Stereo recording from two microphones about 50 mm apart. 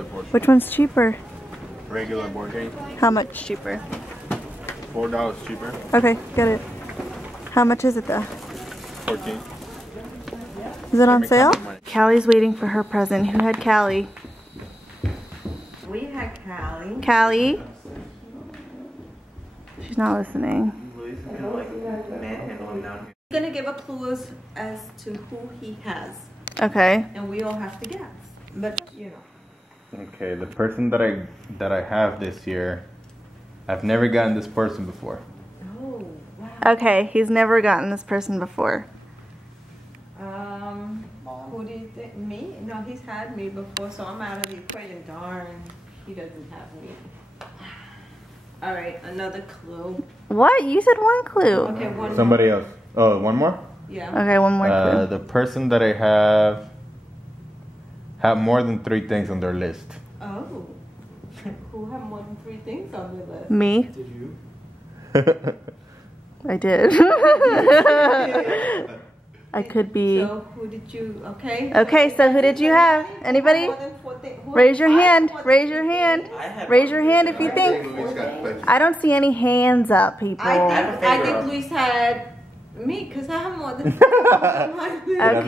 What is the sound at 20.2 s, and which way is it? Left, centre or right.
Speech, right.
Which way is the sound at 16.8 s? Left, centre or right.
Centre.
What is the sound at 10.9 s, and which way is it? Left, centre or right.
Speech, left.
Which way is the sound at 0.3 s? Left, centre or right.
Left.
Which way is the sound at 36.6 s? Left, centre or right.
Right.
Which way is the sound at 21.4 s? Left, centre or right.
Centre.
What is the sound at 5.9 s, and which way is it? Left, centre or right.
Speech, left.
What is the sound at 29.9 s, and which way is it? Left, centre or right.
Speech, right.